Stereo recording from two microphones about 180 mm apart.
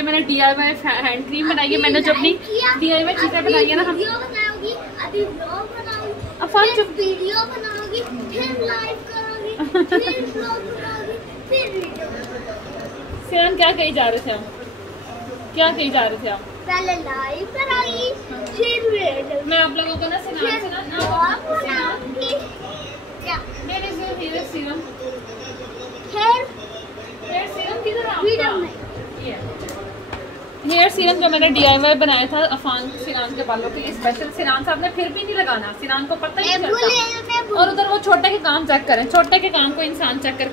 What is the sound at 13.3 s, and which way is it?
A woman's voice, 35° left (ahead or behind).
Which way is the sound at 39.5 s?
45° left (ahead or behind).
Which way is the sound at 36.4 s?
Centre (ahead or behind).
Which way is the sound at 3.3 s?
10° right (ahead or behind).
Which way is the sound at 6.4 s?
10° left (ahead or behind).